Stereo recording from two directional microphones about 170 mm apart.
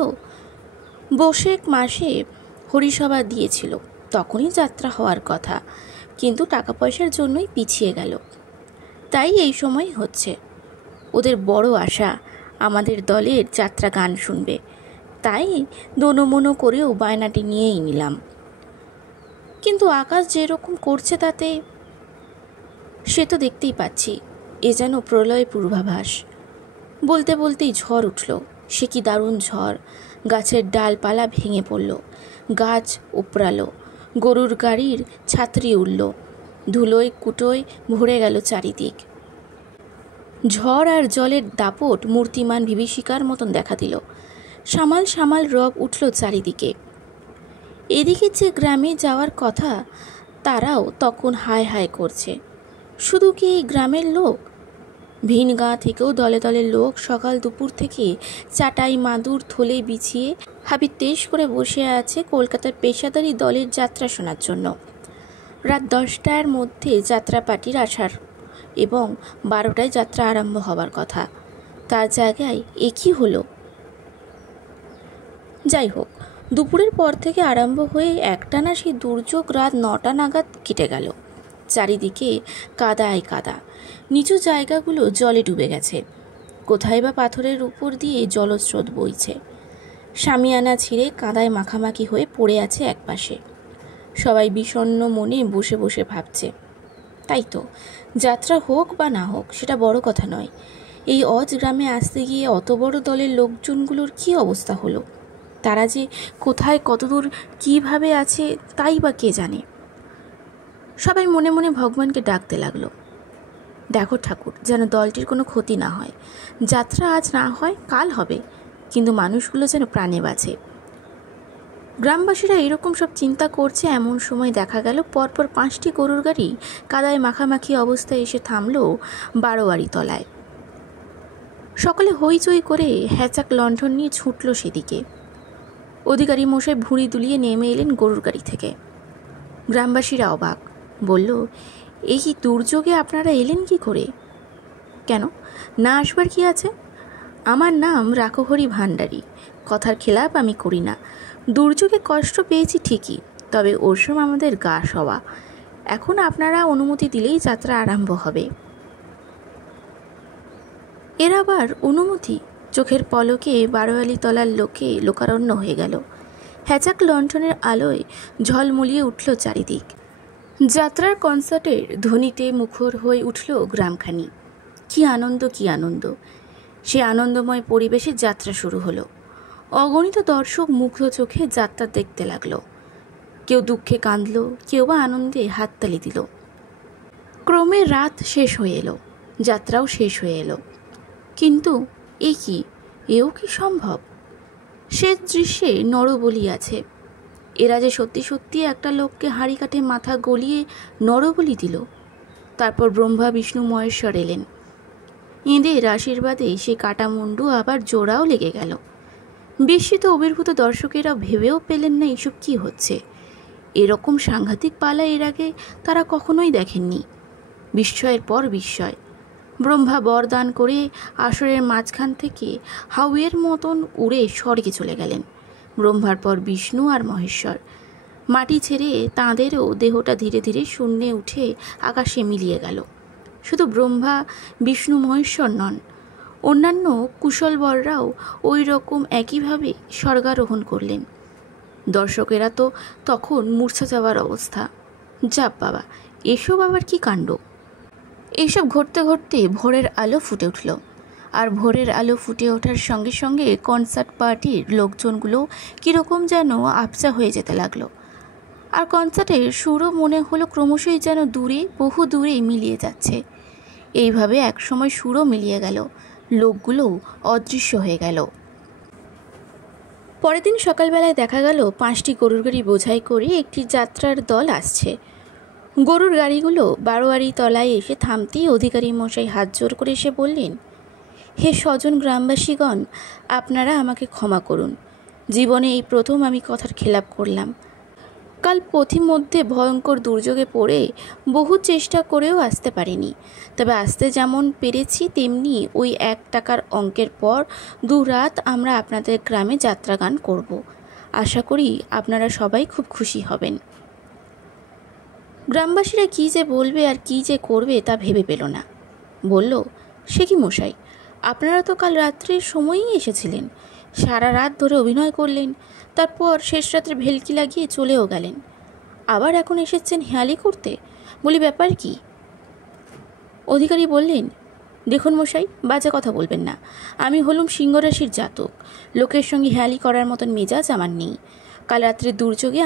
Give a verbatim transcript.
বসেক মাসে হরিসভা দিয়েছিল, তখনই যাত্রা হওয়ার কথা, কিন্তু টাকা পয়সার জন্যই পিছিয়ে গেল। তাই এই সময় হচ্ছে। ওদের বড় আশা আমাদের দলের যাত্রা গান শুনবে, তাই দোনোমনো করেও বায়নাটি নিয়েই নিলাম। কিন্তু আকাশ যেরকম করছে তাতে সে তো দেখতেই পাচ্ছি, এ যেন প্রলয় পূর্বাভাস। বলতে বলতেই ঝড় উঠল। সে কি দারুণ ঝড়! গাছের ডালপালা ভেঙে পড়ল, গাছ উপড়ালো, গরুর গাড়ির ছাত্রী উঠল, ধুলোয় কুটোয় ভরে গেল চারিদিক। ঝড় আর জলের দাপট মূর্তিমান বিভীষিকার মতন দেখা দিল। সামাল সামাল রব উঠল চারিদিকে। এদিকে যে গ্রামে যাওয়ার কথা তারাও তখন হায় হায় করছে। শুধু কি এই গ্রামের লোক? ভিন গাঁ থেকেও দলে দলে লোক সকাল দুপুর থেকে চাটাই মাদুর থলে বিছিয়ে হাবির তেজ করে বসে আছে কলকাতার পেশাদারি দলের যাত্রা শোনার জন্য। রাত দশটার মধ্যে যাত্রা পার্টির আসার এবং বারোটায় যাত্রা আরম্ভ হবার কথা, তার জায়গায় এ কী হলো? যাই হোক, দুপুরের পর থেকে আরম্ভ হয়ে একটানা সেই দুর্যোগ রাত নটা নাগাদ কেটে গেল। চারিদিকে কাদায় কাদা, নিচু জায়গাগুলো জলে ডুবে গেছে, কোথায় বা পাথরের উপর দিয়ে জলস্রোত বইছে। শামিয়ানা ছিঁড়ে কাদায় মাখামাখি হয়ে পড়ে আছে একপাশে। সবাই বিষণ্ণ মনে বসে বসে ভাবছে। তাই তো, যাত্রা হোক বা না হোক সেটা বড় কথা নয়, এই অজ গ্রামে আসতে গিয়ে অত বড় দলের লোকজনগুলোর কি অবস্থা হলো? তারা যে কোথায় কতদূর কীভাবে আছে তাই বা কে জানে। সবাই মনে মনে ভগবানকে ডাকতে লাগলো, দেখো ঠাকুর, যেন দলটির কোনো ক্ষতি না হয়। যাত্রা আজ না হয় কাল হবে, কিন্তু মানুষগুলো যেন প্রাণে বাঁচে। গ্রামবাসীরা এরকম সব চিন্তা করছে এমন সময় দেখা গেল পরপর পাঁচটি গরুর গাড়ি কাদায় মাখামাখি অবস্থায় এসে থামলো বারোয়ারি তলায়। সকলে হইচই করে হ্যাচাক লণ্ঠন নিয়ে ছুটল সেদিকে। অধিকারী মশাই ভুঁড়ি দুলিয়ে নেমে এলেন গরুর গাড়ি থেকে। গ্রামবাসীরা অবাক, বলল, এই কি দুর্যোগে আপনারা এলেন কি করে? কেন, না আসবার কি আছে? আমার নাম রাখহরি ভাণ্ডারী, কথার খেলাপ আমি করি না। দুর্যোগে কষ্ট পেয়েছি ঠিকই, তবে ওর সময় আমাদের গা সওয়া। এখন আপনারা অনুমতি দিলেই যাত্রা আরম্ভ হবে। এর আবার অনুমতি? চোখের পলকে বারোয়ারি তলার লোকে লোকারণ্য হয়ে গেল। হ্যাচাক লণ্ঠনের আলোয় ঝলমলিয়ে উঠল চারিদিক। যাত্রার কনসার্টের ধ্বনিতে মুখর হয়ে উঠল গ্রামখানি। কি আনন্দ কি আনন্দ! সে আনন্দময় পরিবেশে যাত্রা শুরু হলো। অগণিত দর্শক মুগ্ধ চোখে যাত্রা দেখতে লাগলো। কেউ দুঃখে কাঁদল, কেউ বা আনন্দে হাততালি দিল। ক্রমে রাত শেষ হয়ে এলো, যাত্রাও শেষ হয়ে এলো। কিন্তু এ কি, এও কি সম্ভব? সে দৃশ্যে নরবলি আছে। এরা যে সত্যি সত্যি একটা লোককে হাঁড়ি কাঠে মাথা গলিয়ে নরবলি দিল। তারপর ব্রহ্মা বিষ্ণু মহেশ্বর এলেন। এঁদের আশীর্বাদে সে কাটা মুন্ডু আবার জোড়াও লেগে গেল। বিস্মিত অভিভূত দর্শকেরা ভেবেও পেলেন না এইসব কি হচ্ছে। এরকম সাংঘাতিক পালা এর আগে তারা কখনোই দেখেননি। বিস্ময়ের পর বিস্ময়। ব্রহ্মা বরদান করে আসরের মাঝখান থেকে হাউয়ের মতন উড়ে স্বর্গে চলে গেলেন। ব্রহ্মার পর বিষ্ণু আর মহেশ্বর। মাটি ছেড়ে তাঁদেরও দেহটা ধীরে ধীরে শূন্যে উঠে আকাশে মিলিয়ে গেল। শুধু ব্রহ্মা বিষ্ণু মহেশ্বর নন, অন্যান্য কুশলবররাও ওই রকম একইভাবে স্বর্গারোহণ করলেন। দর্শকেরা তো তখন মূর্ছা যাওয়ার অবস্থা। যাপ বাবা, এসব আবার কি কাণ্ড! এইসব ঘটতে ঘটতে ভোরের আলো ফুটে উঠল। আর ভোরের আলো ফুটে ওঠার সঙ্গে সঙ্গে কনসার্ট পার্টির লোকজনগুলো কীরকম যেন আবজা হয়ে যেতে লাগলো। আর কনসার্টের সুরও মনে হলো ক্রমশই যেন দূরে, বহু দূরে মিলিয়ে যাচ্ছে। এইভাবে একসময় সুরও মিলিয়ে গেল, লোকগুলোও অদৃশ্য হয়ে গেল। পরের দিন সকালবেলায় দেখা গেল পাঁচটি গরুর গাড়ি বোঝাই করে একটি যাত্রার দল আসছে। গরুর গাড়িগুলো বারোয়ারি তলায় এসে থামতেই অধিকারী মশাই হাত জোর করে এসে বললেন, হে স্বজন গ্রামবাসীগণ, আপনারা আমাকে ক্ষমা করুন। জীবনে এই প্রথম আমি কথার খেলাপ করলাম। কাল পথিমধ্যে ভয়ঙ্কর দুর্যোগে পড়ে বহু চেষ্টা করেও আসতে পারিনি। তবে আসতে যেমন পেরেছি তেমনি ওই এক টাকার অঙ্কের পর দু রাত আমরা আপনাদের গ্রামে যাত্রা গান করব। আশা করি আপনারা সবাই খুব খুশি হবেন। গ্রামবাসীরা কী যে বলবে আর কী যে করবে তা ভেবে পেল না। বলল, সে কি মশাই, আপনারা তো কাল রাত্রের সময়ই এসেছিলেন, সারা রাত ধরে অভিনয় করলেন, তারপর শেষ রাত্রে ভেলকি লাগিয়ে চলেও গেলেন, আবার এখন এসেছেন হেয়ালি করতে? বলি, ব্যাপার কি? অধিকারী বললেন, দেখুন মশাই, বাজে কথা বলবেন না। আমি হলুম সিংহরাশির জাতক। লোকের সঙ্গে হেয়ালি করার মতন মেজাজ আমার নেই। কাল রাত্রে দুর্যোগে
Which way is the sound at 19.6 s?
40° right (ahead or behind).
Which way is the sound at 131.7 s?
40° right (ahead or behind).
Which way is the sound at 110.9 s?
40° right (ahead or behind).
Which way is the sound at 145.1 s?
40° right (ahead or behind).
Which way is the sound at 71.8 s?
35° right (ahead or behind).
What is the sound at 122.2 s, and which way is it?
Speech, 35° right (ahead or behind).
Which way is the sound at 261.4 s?
40° right (ahead or behind).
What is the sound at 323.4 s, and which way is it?
A woman's voice, 35° right (ahead or behind).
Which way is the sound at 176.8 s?
35° right (ahead or behind).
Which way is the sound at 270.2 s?
40° right (ahead or behind).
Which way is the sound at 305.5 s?
40° right (ahead or behind).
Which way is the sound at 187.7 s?
40° right (ahead or behind).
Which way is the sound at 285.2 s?
35° right (ahead or behind).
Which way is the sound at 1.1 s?
35° right (ahead or behind).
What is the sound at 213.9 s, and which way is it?
Speech, 40° right (ahead or behind).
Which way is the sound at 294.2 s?
25° right (ahead or behind).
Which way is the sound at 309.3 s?
35° right (ahead or behind).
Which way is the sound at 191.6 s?
45° right (ahead or behind).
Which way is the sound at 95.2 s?
35° right (ahead or behind).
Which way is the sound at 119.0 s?
40° right (ahead or behind).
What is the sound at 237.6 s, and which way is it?
Speech, 40° right (ahead or behind).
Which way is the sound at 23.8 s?
40° right (ahead or behind).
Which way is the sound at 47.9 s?
40° right (ahead or behind).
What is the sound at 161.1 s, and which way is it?
Speech, 45° right (ahead or behind).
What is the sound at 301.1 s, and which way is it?
Speech, 40° right (ahead or behind).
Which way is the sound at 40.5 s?
35° right (ahead or behind).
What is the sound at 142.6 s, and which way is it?
Speech, 40° right (ahead or behind).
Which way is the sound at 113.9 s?
40° right (ahead or behind).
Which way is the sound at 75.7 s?
40° right (ahead or behind).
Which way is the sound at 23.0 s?
40° right (ahead or behind).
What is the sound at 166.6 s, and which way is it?
Speech, 45° right (ahead or behind).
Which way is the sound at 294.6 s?
40° right (ahead or behind).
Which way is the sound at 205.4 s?
40° right (ahead or behind).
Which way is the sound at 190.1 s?
40° right (ahead or behind).